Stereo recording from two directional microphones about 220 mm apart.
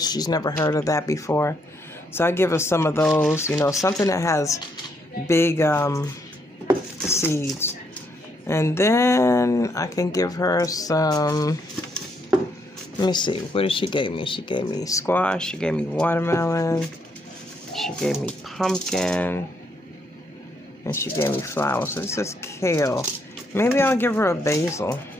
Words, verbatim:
She's never heard of that before. So I give her some of those, you know, something that has big um, seeds. And then I can give her some, let me see, what did she give me? She gave me squash, she gave me watermelon, she gave me pumpkin, and she gave me flowers. So this is kale. Maybe I'll give her a basil.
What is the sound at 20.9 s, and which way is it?
Speech, 10° left (ahead or behind).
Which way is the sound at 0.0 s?
20° left (ahead or behind).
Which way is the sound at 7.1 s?
10° left (ahead or behind).